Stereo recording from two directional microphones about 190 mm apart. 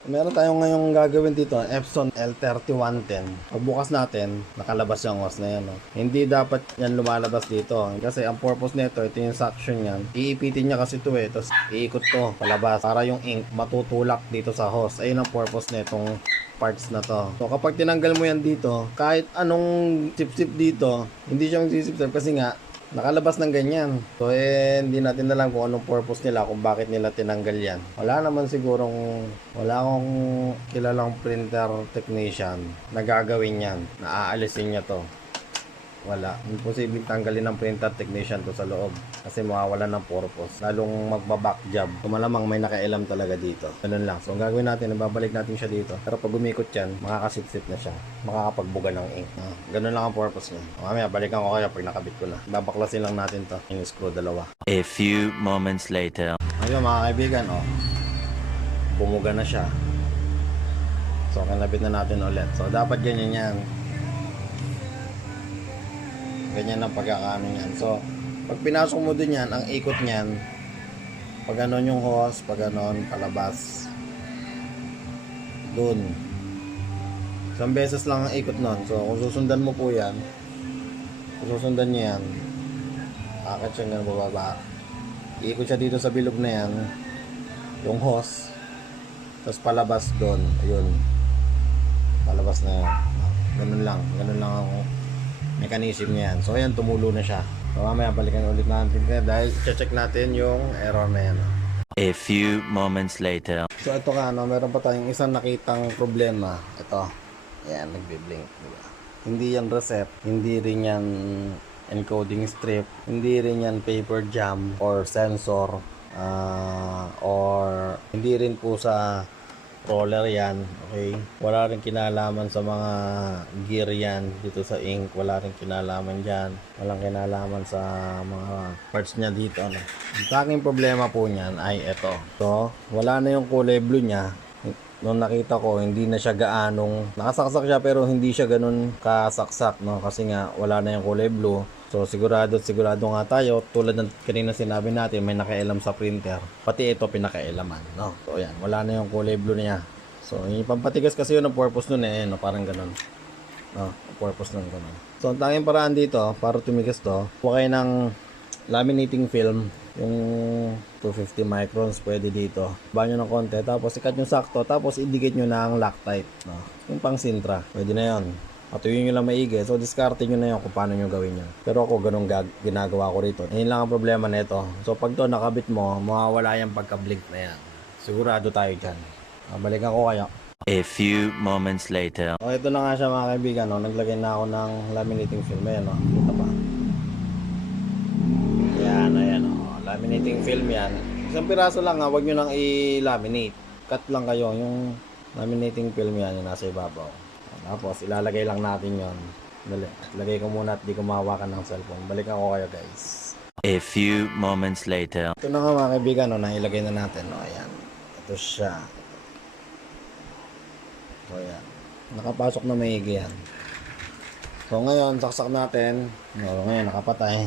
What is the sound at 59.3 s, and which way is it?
Speech, 10° right (ahead or behind).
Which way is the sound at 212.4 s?
10° left (ahead or behind).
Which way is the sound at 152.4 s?
Centre (ahead or behind).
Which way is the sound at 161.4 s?
10° left (ahead or behind).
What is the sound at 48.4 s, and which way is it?
Speech, 15° left (ahead or behind).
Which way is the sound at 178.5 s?
25° right (ahead or behind).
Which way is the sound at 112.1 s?
5° right (ahead or behind).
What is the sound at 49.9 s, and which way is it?
Speech, centre (ahead or behind).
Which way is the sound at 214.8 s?
30° right (ahead or behind).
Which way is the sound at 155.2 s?
5° left (ahead or behind).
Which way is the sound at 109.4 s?
10° right (ahead or behind).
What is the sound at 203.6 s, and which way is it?
Speech, centre (ahead or behind).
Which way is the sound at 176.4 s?
45° right (ahead or behind).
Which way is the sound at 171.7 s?
15° left (ahead or behind).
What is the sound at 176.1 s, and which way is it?
Speech, 30° right (ahead or behind).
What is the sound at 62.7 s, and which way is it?
Speech, 5° right (ahead or behind).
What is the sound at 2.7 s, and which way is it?
Speech, centre (ahead or behind).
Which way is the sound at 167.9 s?
Centre (ahead or behind).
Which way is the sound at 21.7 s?
Centre (ahead or behind).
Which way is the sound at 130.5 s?
10° right (ahead or behind).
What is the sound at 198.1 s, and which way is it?
Speech, 10° left (ahead or behind).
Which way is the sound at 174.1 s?
10° left (ahead or behind).